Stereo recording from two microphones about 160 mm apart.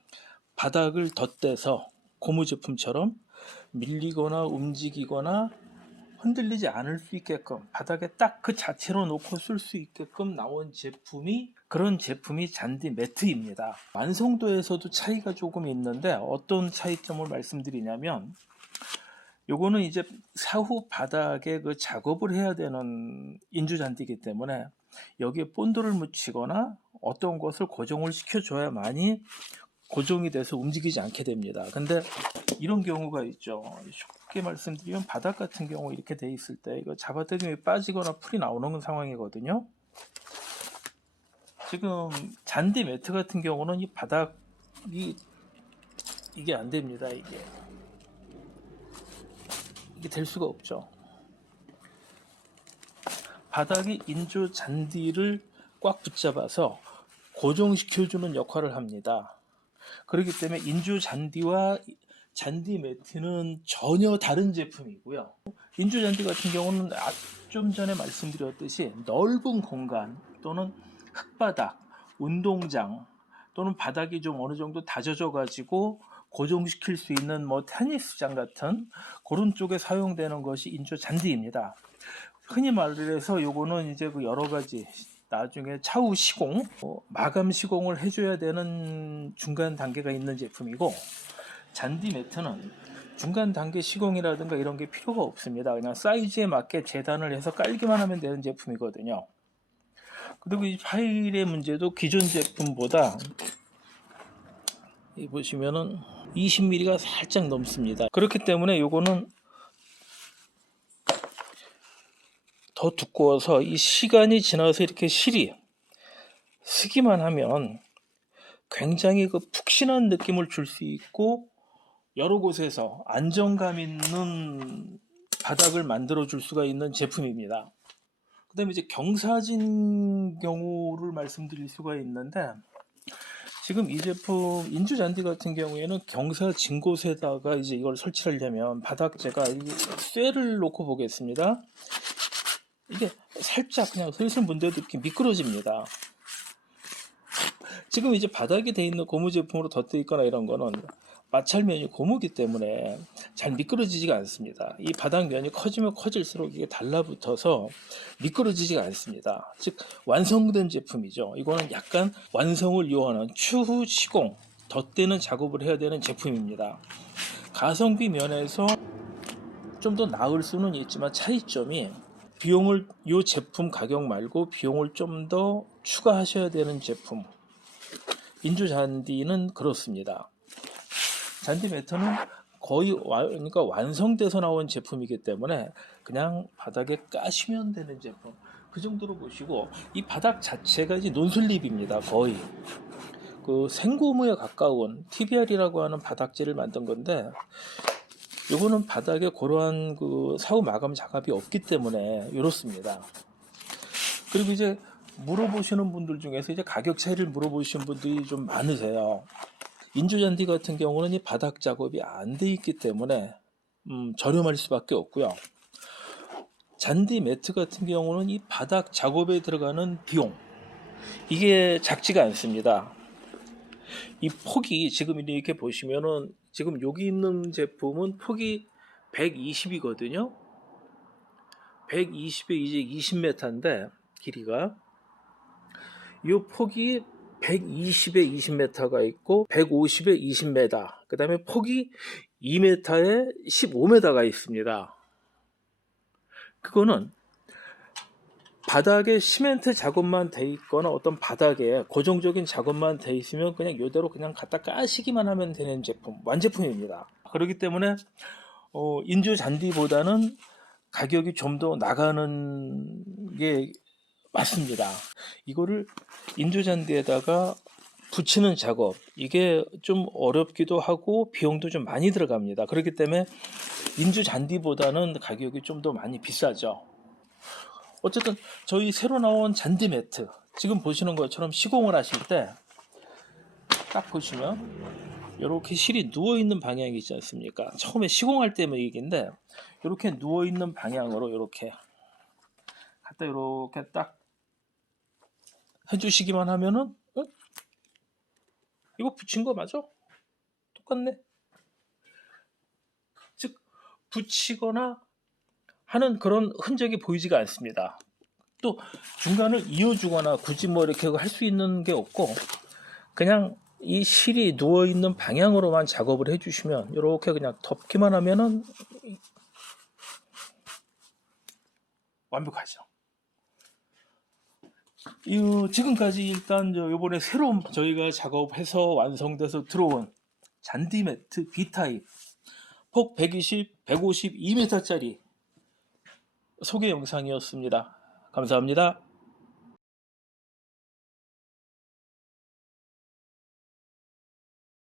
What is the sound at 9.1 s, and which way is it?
Speech, 15° right (ahead or behind).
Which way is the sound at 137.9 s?
35° right (ahead or behind).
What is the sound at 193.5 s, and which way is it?
Speech, 35° right (ahead or behind).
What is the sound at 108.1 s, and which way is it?
Speech, 5° left (ahead or behind).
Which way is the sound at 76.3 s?
15° right (ahead or behind).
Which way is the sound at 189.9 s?
35° right (ahead or behind).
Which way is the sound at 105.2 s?
30° right (ahead or behind).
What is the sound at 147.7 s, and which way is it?
Speech, 35° right (ahead or behind).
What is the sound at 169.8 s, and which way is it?
Speech, 25° right (ahead or behind).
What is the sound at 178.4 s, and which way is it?
Speech, 30° right (ahead or behind).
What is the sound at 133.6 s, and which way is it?
Speech, 10° right (ahead or behind).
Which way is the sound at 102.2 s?
20° left (ahead or behind).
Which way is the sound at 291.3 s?
35° right (ahead or behind).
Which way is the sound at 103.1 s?
25° left (ahead or behind).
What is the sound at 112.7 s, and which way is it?
Speech, centre (ahead or behind).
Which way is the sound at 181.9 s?
5° left (ahead or behind).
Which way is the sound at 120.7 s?
20° right (ahead or behind).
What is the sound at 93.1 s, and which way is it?
Speech, 20° right (ahead or behind).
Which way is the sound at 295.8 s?
35° right (ahead or behind).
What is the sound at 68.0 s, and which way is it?
Rub, 5° right (ahead or behind).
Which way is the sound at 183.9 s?
30° right (ahead or behind).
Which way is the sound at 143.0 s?
40° right (ahead or behind).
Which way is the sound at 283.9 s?
30° right (ahead or behind).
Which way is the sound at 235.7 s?
25° left (ahead or behind).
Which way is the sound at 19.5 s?
10° right (ahead or behind).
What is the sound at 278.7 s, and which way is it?
Speech, 35° right (ahead or behind).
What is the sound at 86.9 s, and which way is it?
Speech, 20° right (ahead or behind).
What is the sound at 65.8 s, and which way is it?
Speech, 10° right (ahead or behind).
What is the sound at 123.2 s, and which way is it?
Speech, 30° right (ahead or behind).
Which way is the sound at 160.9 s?
40° right (ahead or behind).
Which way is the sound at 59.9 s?
25° right (ahead or behind).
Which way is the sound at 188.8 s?
65° right (ahead or behind).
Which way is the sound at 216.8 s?
35° right (ahead or behind).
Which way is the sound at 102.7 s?
5° left (ahead or behind).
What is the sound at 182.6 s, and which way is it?
Speech, 25° right (ahead or behind).